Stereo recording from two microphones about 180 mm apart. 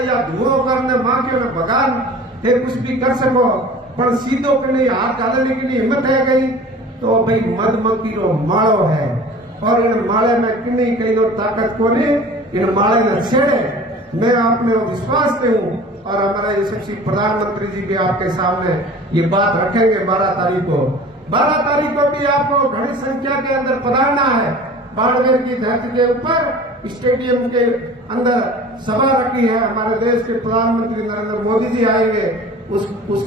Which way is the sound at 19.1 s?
25° right (ahead or behind).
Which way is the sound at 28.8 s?
25° right (ahead or behind).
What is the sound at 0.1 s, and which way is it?
A man's voice, 25° right (ahead or behind).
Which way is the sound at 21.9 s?
25° right (ahead or behind).